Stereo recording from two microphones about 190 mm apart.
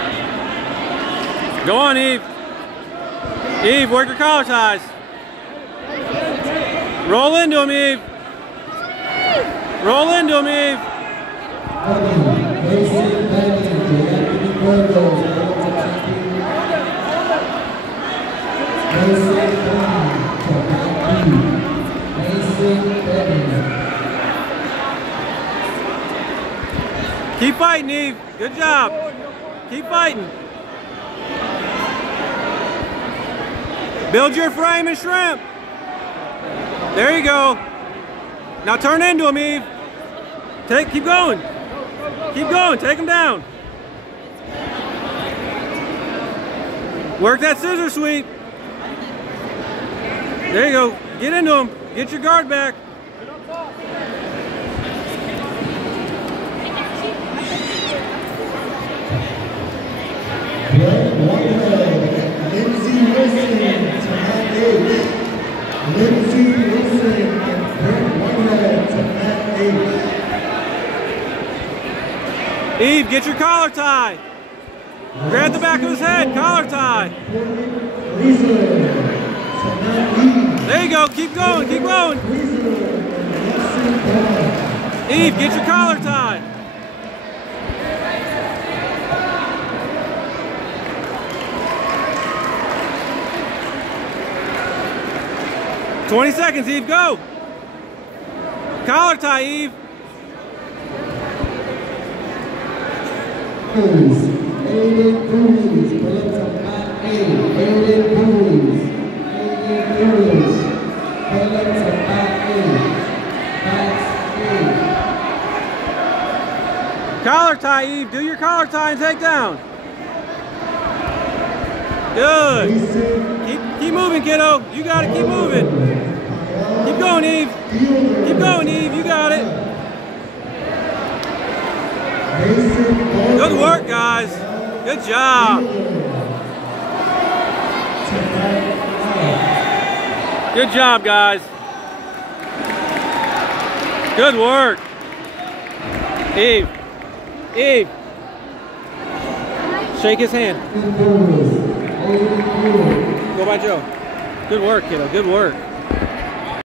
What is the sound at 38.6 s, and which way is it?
Speech, 5° right (ahead or behind).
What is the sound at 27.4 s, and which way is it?
Speech, 5° right (ahead or behind).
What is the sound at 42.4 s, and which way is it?
A man's voice, 5° right (ahead or behind).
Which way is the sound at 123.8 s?
5° right (ahead or behind).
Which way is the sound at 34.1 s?
5° right (ahead or behind).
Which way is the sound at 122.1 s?
5° right (ahead or behind).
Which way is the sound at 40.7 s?
5° right (ahead or behind).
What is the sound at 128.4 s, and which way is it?
Music, 5° right (ahead or behind).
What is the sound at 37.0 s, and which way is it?
Speech, 5° right (ahead or behind).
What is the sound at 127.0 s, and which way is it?
A man's voice, 5° right (ahead or behind).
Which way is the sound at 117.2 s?
15° left (ahead or behind).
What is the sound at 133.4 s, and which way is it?
A man's voice, centre (ahead or behind).